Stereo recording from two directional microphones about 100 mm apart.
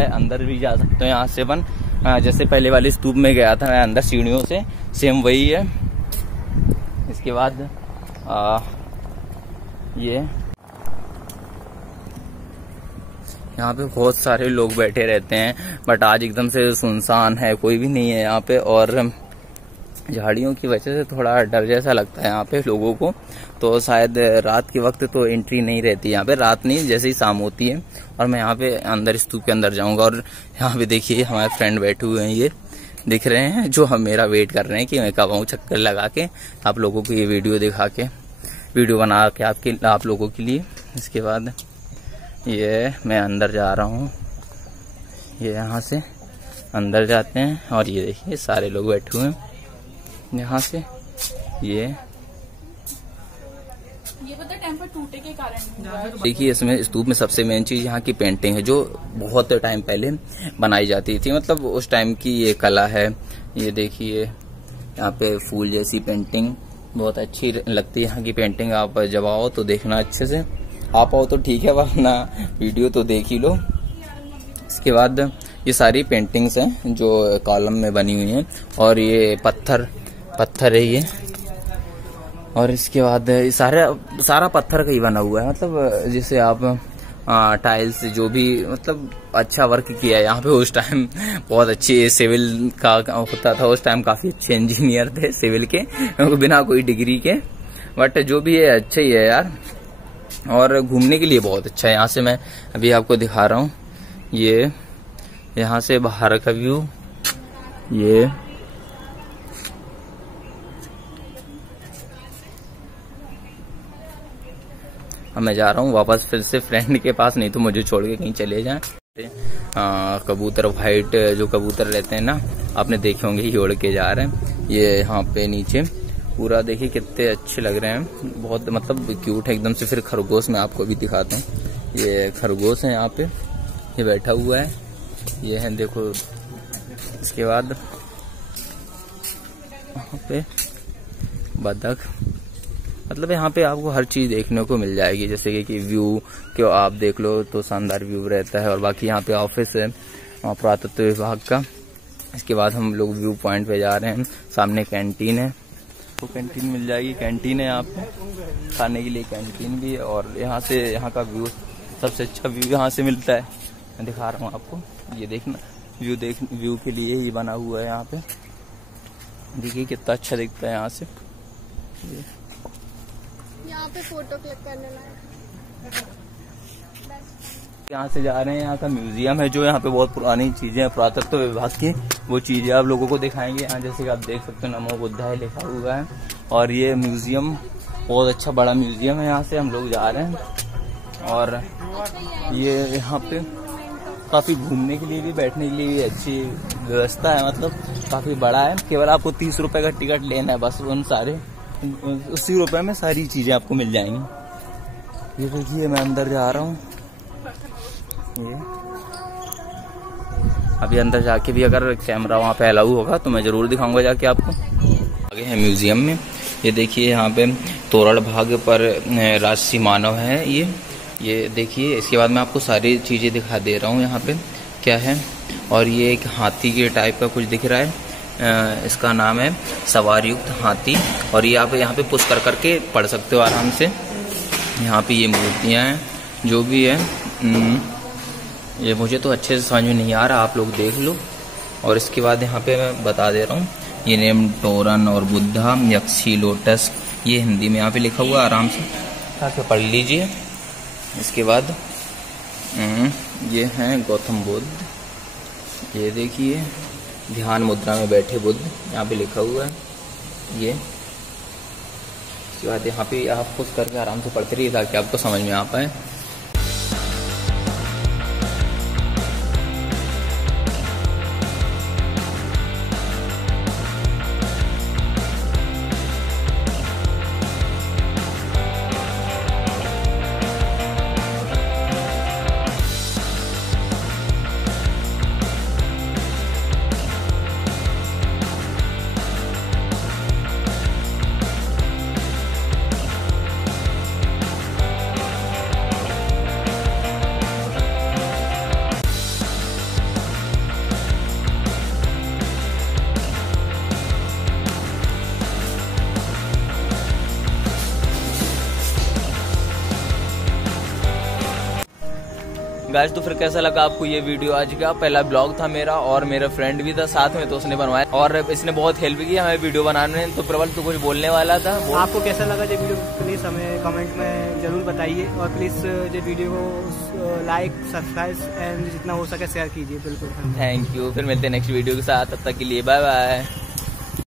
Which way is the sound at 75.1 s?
5° left (ahead or behind).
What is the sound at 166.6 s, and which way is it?
Speech, 25° right (ahead or behind).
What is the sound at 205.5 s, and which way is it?
Speech, 30° right (ahead or behind).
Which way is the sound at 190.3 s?
Centre (ahead or behind).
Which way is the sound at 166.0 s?
5° right (ahead or behind).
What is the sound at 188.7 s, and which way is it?
A man's voice, 35° right (ahead or behind).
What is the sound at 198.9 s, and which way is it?
Speech, 30° right (ahead or behind).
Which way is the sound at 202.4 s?
35° right (ahead or behind).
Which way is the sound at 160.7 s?
5° right (ahead or behind).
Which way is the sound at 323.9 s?
5° left (ahead or behind).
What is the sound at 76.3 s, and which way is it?
Speech, 35° left (ahead or behind).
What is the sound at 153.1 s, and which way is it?
Speech, 20° right (ahead or behind).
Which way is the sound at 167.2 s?
30° right (ahead or behind).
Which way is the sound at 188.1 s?
45° right (ahead or behind).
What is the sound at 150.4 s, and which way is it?
Speech, centre (ahead or behind).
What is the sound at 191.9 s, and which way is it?
Speech, 30° right (ahead or behind).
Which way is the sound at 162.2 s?
Centre (ahead or behind).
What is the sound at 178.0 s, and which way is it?
A man's voice, 15° right (ahead or behind).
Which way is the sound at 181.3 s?
20° right (ahead or behind).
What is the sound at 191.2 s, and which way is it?
Speech, 20° right (ahead or behind).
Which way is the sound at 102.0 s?
Centre (ahead or behind).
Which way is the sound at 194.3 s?
40° right (ahead or behind).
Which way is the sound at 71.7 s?
75° left (ahead or behind).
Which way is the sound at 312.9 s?
Centre (ahead or behind).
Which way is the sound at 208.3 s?
30° right (ahead or behind).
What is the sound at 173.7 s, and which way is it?
Speech, 45° right (ahead or behind).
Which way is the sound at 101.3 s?
10° right (ahead or behind).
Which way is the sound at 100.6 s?
30° right (ahead or behind).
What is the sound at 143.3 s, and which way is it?
Speech, 20° right (ahead or behind).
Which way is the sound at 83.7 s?
15° right (ahead or behind).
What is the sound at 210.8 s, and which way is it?
Speech, 20° right (ahead or behind).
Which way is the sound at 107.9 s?
20° right (ahead or behind).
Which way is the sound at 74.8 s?
20° left (ahead or behind).